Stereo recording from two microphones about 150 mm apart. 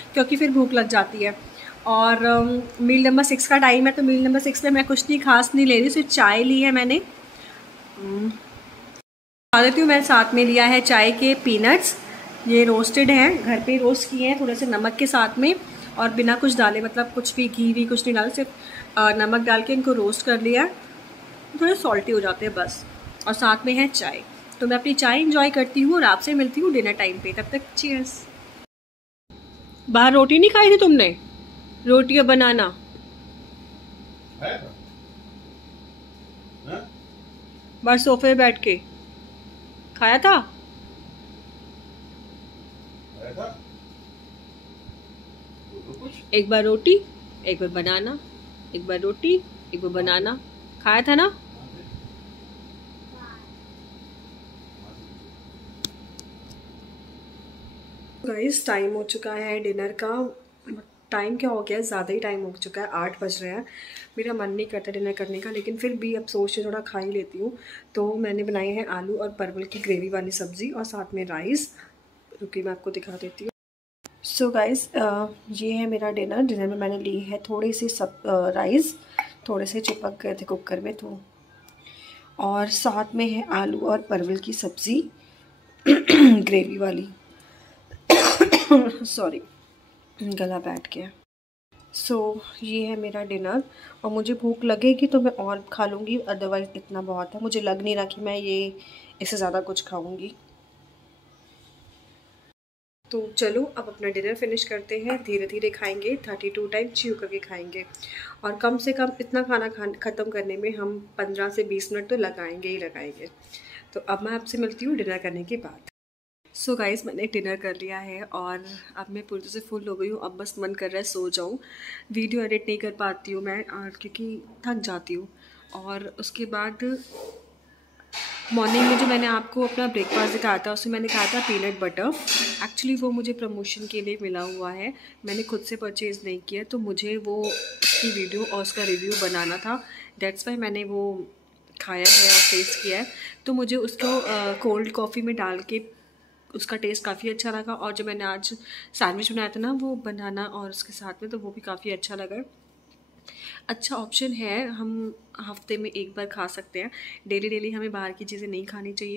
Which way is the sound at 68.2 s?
5° right (ahead or behind).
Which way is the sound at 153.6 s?
10° right (ahead or behind).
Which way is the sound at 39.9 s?
15° left (ahead or behind).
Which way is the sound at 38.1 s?
20° left (ahead or behind).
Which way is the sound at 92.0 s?
10° right (ahead or behind).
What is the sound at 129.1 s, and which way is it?
Speech, 10° right (ahead or behind).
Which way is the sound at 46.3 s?
20° left (ahead or behind).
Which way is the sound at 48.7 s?
20° left (ahead or behind).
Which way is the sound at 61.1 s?
10° right (ahead or behind).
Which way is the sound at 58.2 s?
5° right (ahead or behind).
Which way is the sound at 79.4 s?
5° right (ahead or behind).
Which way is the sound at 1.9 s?
20° right (ahead or behind).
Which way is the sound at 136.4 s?
10° right (ahead or behind).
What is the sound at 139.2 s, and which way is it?
Speech, centre (ahead or behind).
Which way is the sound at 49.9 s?
25° left (ahead or behind).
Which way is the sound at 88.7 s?
10° right (ahead or behind).